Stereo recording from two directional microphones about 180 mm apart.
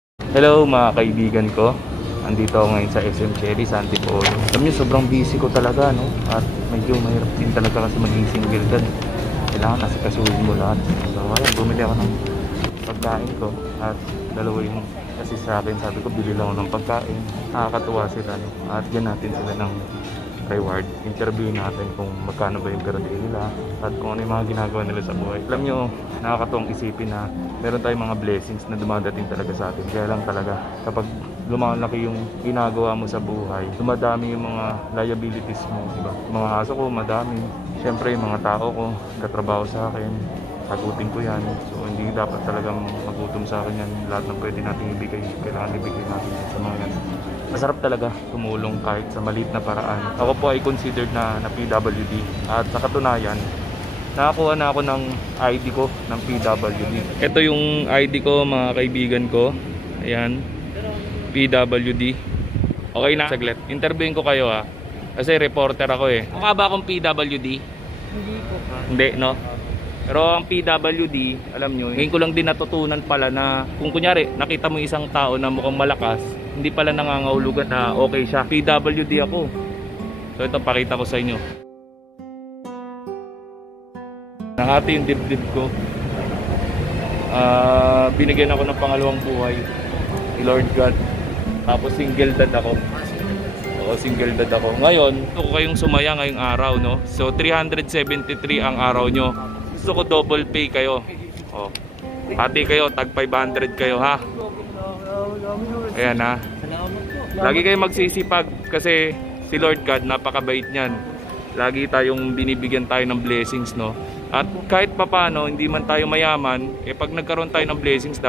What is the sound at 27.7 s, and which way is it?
Speech, 5° left (ahead or behind).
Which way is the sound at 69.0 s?
5° left (ahead or behind).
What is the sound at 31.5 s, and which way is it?
Speech, 5° left (ahead or behind).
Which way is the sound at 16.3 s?
5° left (ahead or behind).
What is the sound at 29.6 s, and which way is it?
Speech, 5° left (ahead or behind).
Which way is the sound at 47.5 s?
15° left (ahead or behind).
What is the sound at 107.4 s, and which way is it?
Speech, 5° left (ahead or behind).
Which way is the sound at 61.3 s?
Centre (ahead or behind).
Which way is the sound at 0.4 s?
5° left (ahead or behind).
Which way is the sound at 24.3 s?
10° left (ahead or behind).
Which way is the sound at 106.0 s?
Centre (ahead or behind).